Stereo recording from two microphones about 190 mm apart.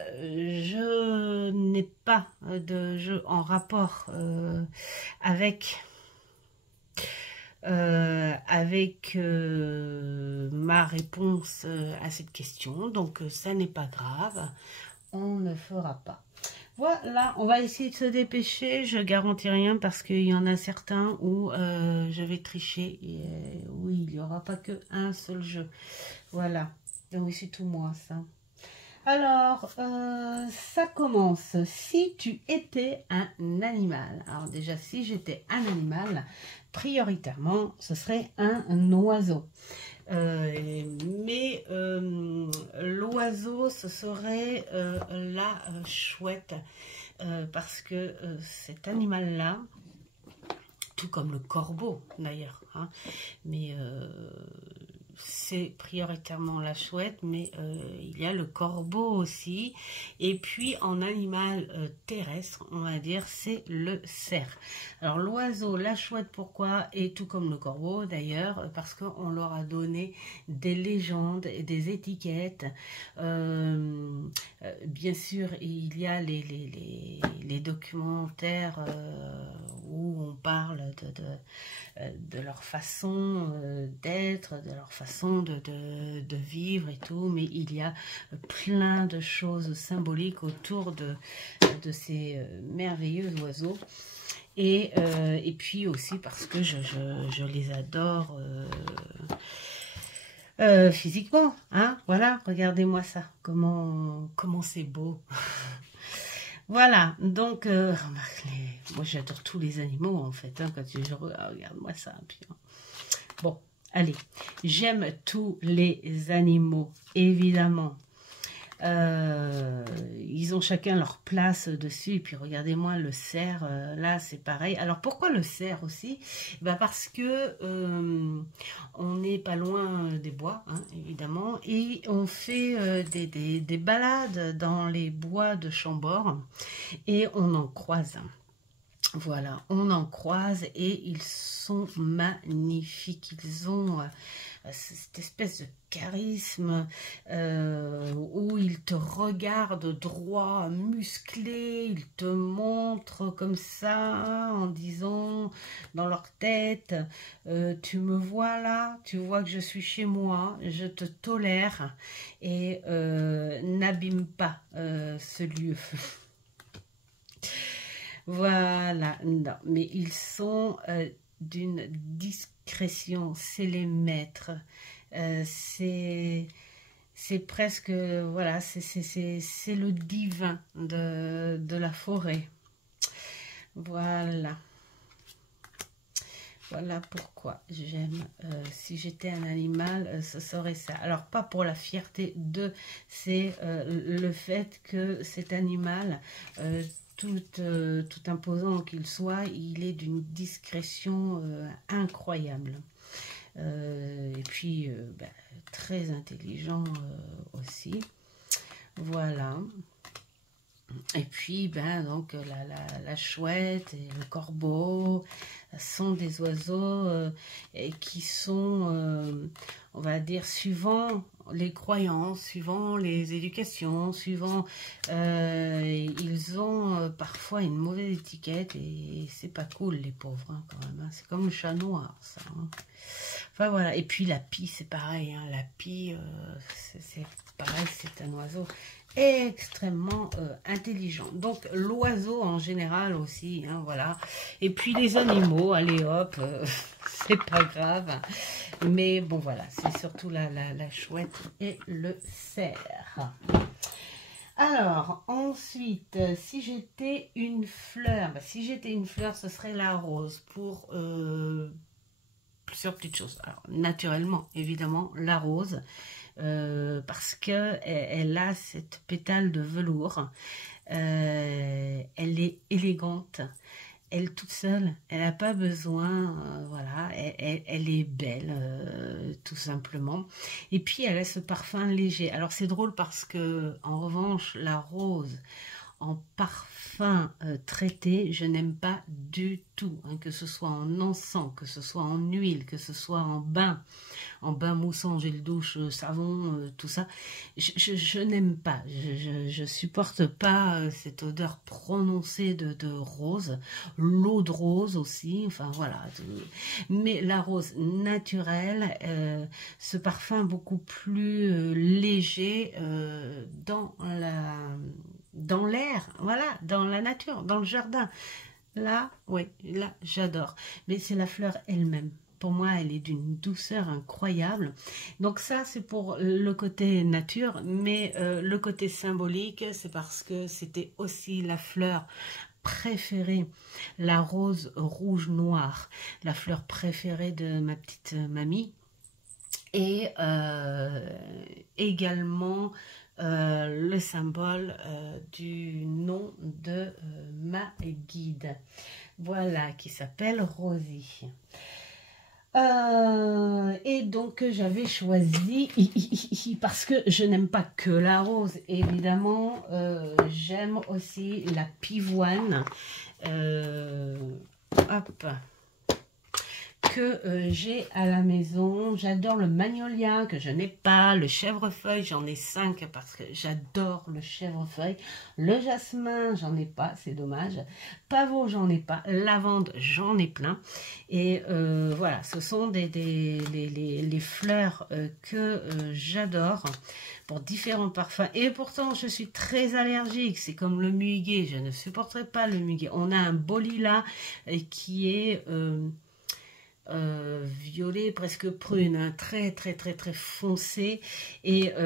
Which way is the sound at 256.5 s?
50° right (ahead or behind).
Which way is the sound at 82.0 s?
45° right (ahead or behind).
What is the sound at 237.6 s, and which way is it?
Typing, 50° right (ahead or behind).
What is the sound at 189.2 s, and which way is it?
Speech, 50° right (ahead or behind).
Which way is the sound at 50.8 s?
45° right (ahead or behind).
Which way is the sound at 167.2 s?
50° right (ahead or behind).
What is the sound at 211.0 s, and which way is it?
Speech, 50° right (ahead or behind).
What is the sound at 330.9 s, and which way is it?
Speech, 35° right (ahead or behind).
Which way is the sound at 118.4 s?
45° right (ahead or behind).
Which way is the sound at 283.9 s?
50° right (ahead or behind).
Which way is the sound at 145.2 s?
50° right (ahead or behind).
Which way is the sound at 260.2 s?
40° right (ahead or behind).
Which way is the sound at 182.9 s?
50° right (ahead or behind).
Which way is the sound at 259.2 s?
45° right (ahead or behind).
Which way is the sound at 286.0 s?
50° right (ahead or behind).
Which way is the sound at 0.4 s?
45° right (ahead or behind).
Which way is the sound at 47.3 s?
40° right (ahead or behind).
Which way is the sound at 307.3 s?
50° right (ahead or behind).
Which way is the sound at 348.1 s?
50° right (ahead or behind).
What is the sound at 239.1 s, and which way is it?
Speech, 50° right (ahead or behind).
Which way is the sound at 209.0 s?
50° right (ahead or behind).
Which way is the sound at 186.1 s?
50° right (ahead or behind).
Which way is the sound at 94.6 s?
50° right (ahead or behind).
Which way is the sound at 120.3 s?
45° right (ahead or behind).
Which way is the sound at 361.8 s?
40° right (ahead or behind).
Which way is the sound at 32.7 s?
55° right (ahead or behind).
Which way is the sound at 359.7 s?
50° right (ahead or behind).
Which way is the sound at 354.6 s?
55° right (ahead or behind).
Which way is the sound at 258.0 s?
60° right (ahead or behind).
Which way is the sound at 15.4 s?
50° right (ahead or behind).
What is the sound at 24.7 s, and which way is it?
Speech, 50° right (ahead or behind).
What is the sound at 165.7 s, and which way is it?
Speech, 55° right (ahead or behind).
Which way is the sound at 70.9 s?
55° right (ahead or behind).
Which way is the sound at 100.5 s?
45° right (ahead or behind).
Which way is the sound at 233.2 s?
45° right (ahead or behind).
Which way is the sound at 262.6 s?
45° right (ahead or behind).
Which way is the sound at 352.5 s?
50° right (ahead or behind).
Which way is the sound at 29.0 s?
50° right (ahead or behind).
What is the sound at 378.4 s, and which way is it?
Speech, 50° right (ahead or behind).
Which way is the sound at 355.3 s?
35° right (ahead or behind).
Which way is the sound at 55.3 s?
40° right (ahead or behind).